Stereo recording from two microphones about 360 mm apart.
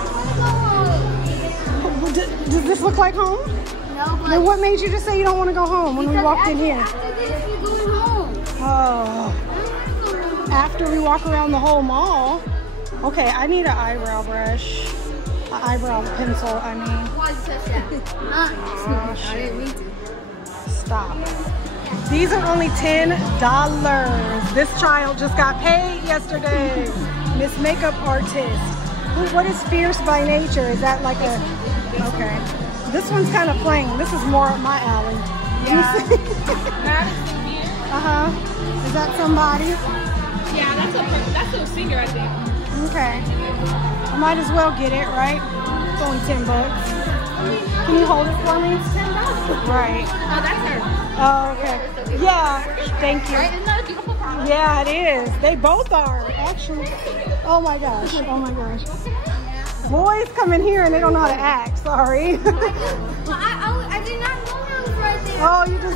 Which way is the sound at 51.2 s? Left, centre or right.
Centre.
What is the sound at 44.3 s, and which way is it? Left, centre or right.
A woman's voice, centre.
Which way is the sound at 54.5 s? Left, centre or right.
Centre.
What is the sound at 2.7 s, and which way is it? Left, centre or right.
Speech, centre.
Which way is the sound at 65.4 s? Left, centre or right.
Centre.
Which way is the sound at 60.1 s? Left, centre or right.
Centre.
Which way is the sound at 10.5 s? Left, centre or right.
Centre.